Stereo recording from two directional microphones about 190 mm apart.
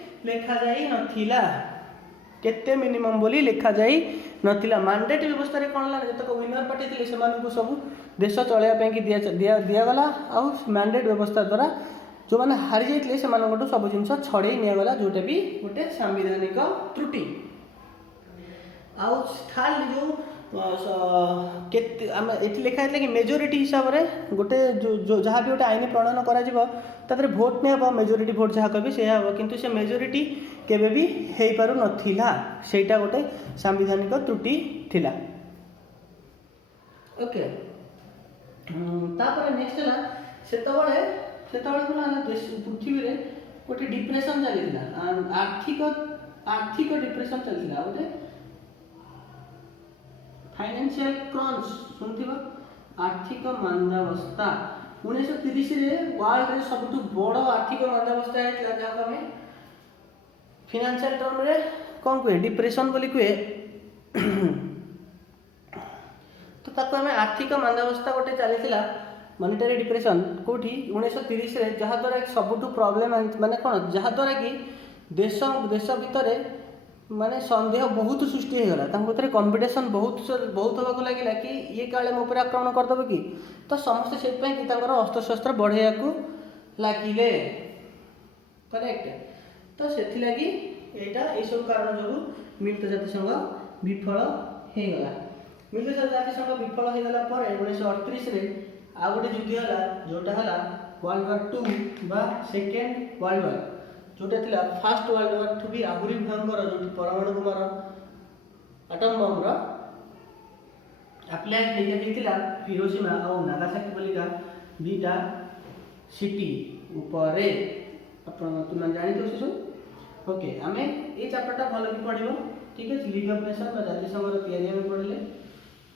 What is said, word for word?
लेखा जाई नथिला केते मिनिमम बोली लेखा जाई नथिला मैंडेट व्यवस्था रे कोन ला जतक विनर पार्टी थिले से मानकु सब देश चलैया पे कि दिया दिया गला आ मैंडेट व्यवस्था द्वारा जो माने हारि जाइतले से मानकटो सब जिंस छड़े निया गला जोटे भी गोटे संवैधानिक त्रुटि आ खाली जो केते आम एठी लिखा है कि मेजोरिटी हिसाब रे गोटे जो जहाँ भी गोटे आईन प्रणयन करा जिवो तादरे भोट ने हम मेजोरिटी भोट जहाँ कह से हम किंतु से मेजोरिटी केबे भी हो पारु नथिला सेटा गोटे संवैधानिक त्रुटि थिला ओके तापर नेक्स्ट ला सेतबळे सेतबळे कोन पृथ्वी रे गोटे डिप्रेशन चलीला आर्थिक आर्थिक डिप्रेशन चलीला गोटे फाइनेंशियल क्रंच सुनथिबा आर्थिक मंदावस्था उन्नीस सौ तीस रे वर्ल्ड रे सबटु बड़ आर्थिक मंदावस्था हेतला जहा हमें फाइनेंशियल टर्म रे कोन कुए डिप्रेशन बोली कुए तो ताको हमें आर्थिक मंदावस्था गोटे चलीथिला मॉनेटरी डिप्रेशन कोठी उन्नीस सौ तीस रे जहा द्वारा सबटु प्रॉब्लम माने कोन जहा द्वारा कि देश देश भितरे माने संदेह बहुत सृष्टि हो गला तांको तरे कंपटीशन बहुत बहुत होबा को लागिला कि ये काले मो पर आक्रमण कर दबो कि तो समस्त से पय कि तांकर अस्त्र शस्त्र बढ़ेया को लागिले करेक्ट तो सेथि लागि एटा ए सब कारण जो मिलित जाति संघ विफल हे गला मिलित जाति संघ विफल हे गला पर उन्नीस सौ अड़तीस रे आ गोटे युद्ध हला जोटा हला वर्ल्ड वॉर टू बा सेकंड वर्ल्ड वॉर जोटा थिला फर्स्ट वर्ल्ड वॉर टू भी आहुरी भयंकर जो परमाणु बोमार एटम बम रो अप्लाई हे हेतिला हिरोशिमा और नागासाकी बोलिका दीटा सिटी ऊपर अपन तुम जानि तो से ओके आमे ए चैप्टरटा भलो कि पढिबो ठीक है लीग ऑफ नेशन बा जाति संघ रो तयारी में पढले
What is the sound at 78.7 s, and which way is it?
A woman's voice, 15° right (ahead or behind).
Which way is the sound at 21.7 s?
35° right (ahead or behind).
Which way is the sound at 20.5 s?
50° right (ahead or behind).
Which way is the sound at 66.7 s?
15° right (ahead or behind).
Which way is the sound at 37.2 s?
55° right (ahead or behind).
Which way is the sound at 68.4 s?
15° right (ahead or behind).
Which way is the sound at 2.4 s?
5° right (ahead or behind).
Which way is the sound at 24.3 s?
15° right (ahead or behind).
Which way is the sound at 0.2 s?
50° right (ahead or behind).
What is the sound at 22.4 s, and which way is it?
A woman's voice, 15° right (ahead or behind).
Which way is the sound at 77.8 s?
Centre (ahead or behind).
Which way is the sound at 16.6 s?
55° right (ahead or behind).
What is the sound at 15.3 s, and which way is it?
A woman's voice, 35° right (ahead or behind).